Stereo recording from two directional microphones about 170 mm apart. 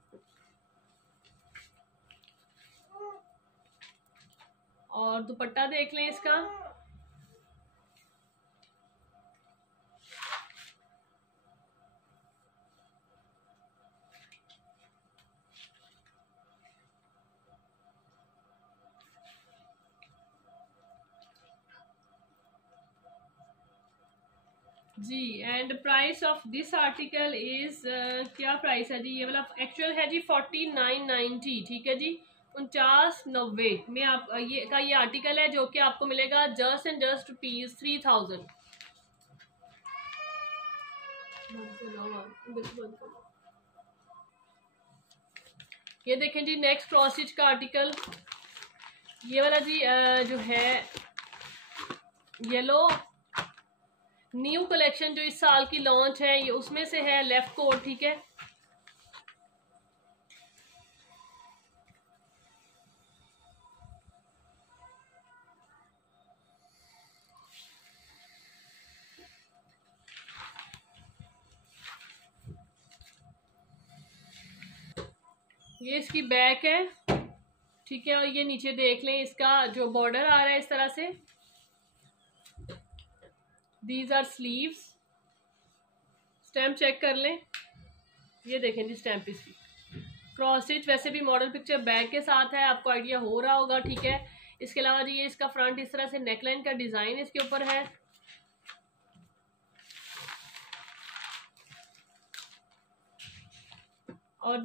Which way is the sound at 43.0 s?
65° right (ahead or behind).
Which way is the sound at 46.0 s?
65° right (ahead or behind).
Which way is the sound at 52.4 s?
65° right (ahead or behind).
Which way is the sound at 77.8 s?
65° right (ahead or behind).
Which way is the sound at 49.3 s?
65° right (ahead or behind).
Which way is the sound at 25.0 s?
65° right (ahead or behind).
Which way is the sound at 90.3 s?
55° right (ahead or behind).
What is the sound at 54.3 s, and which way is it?
A woman's voice, 60° right (ahead or behind).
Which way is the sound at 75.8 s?
65° right (ahead or behind).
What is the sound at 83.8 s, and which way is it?
Female singing, 70° right (ahead or behind).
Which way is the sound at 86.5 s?
60° right (ahead or behind).